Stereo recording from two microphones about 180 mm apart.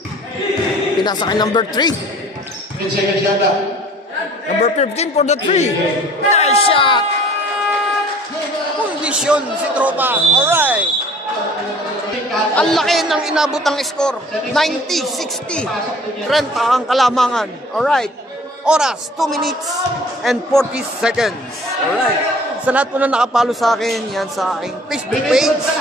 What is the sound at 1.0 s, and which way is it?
Speech, 25° left (ahead or behind).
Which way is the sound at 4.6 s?
40° left (ahead or behind).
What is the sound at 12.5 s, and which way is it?
A woman's voice, 5° left (ahead or behind).